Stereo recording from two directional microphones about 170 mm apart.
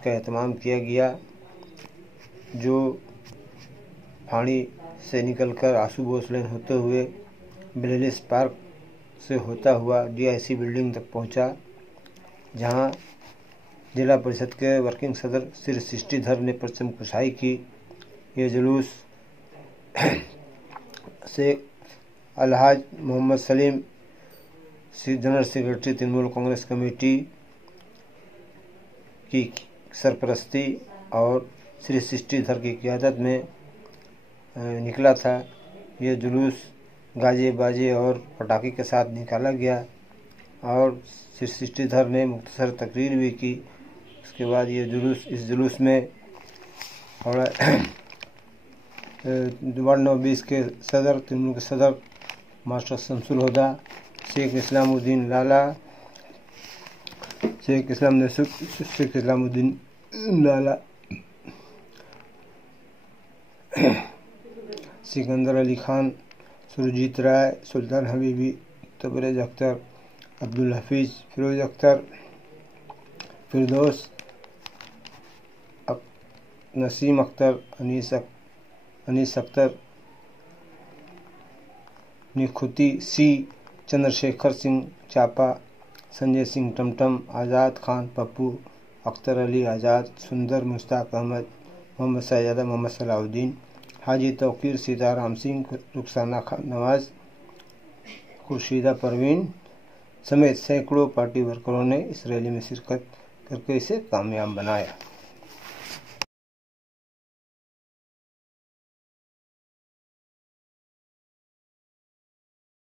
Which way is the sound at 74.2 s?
40° left (ahead or behind).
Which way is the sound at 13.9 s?
5° left (ahead or behind).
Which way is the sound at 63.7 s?
10° left (ahead or behind).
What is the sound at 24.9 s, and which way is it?
Speech, 10° left (ahead or behind).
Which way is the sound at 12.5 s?
5° left (ahead or behind).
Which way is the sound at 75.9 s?
5° left (ahead or behind).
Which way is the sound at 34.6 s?
10° left (ahead or behind).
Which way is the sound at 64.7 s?
5° left (ahead or behind).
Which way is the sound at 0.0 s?
5° left (ahead or behind).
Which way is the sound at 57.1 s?
5° left (ahead or behind).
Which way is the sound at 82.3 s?
5° left (ahead or behind).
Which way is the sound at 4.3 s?
5° left (ahead or behind).